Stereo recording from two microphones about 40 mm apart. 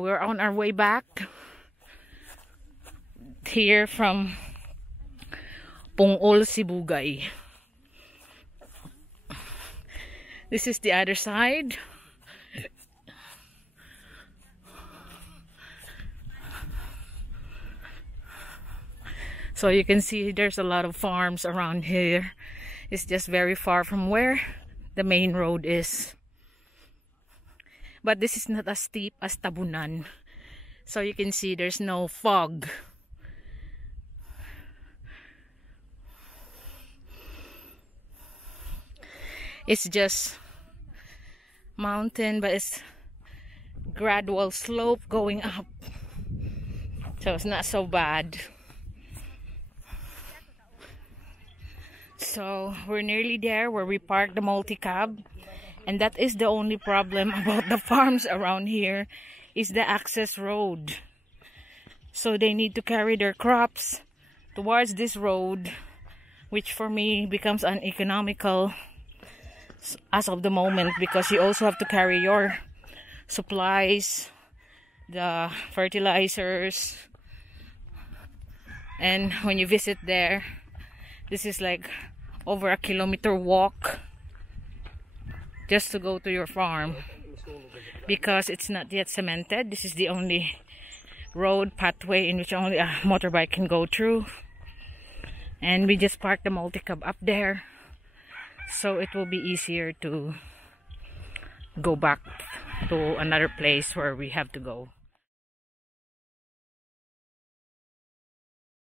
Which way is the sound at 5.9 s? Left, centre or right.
Right.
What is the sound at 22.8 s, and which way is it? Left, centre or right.
Speech, centre.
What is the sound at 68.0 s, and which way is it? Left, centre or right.
Speech, right.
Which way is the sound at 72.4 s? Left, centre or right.
Centre.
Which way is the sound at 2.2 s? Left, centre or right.
Left.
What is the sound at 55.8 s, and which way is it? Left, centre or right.
Speech, right.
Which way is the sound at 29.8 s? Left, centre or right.
Right.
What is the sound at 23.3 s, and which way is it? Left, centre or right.
A woman's voice, centre.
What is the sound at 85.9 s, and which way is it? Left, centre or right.
Speech, right.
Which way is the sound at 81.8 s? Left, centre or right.
Centre.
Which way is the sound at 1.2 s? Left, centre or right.
Centre.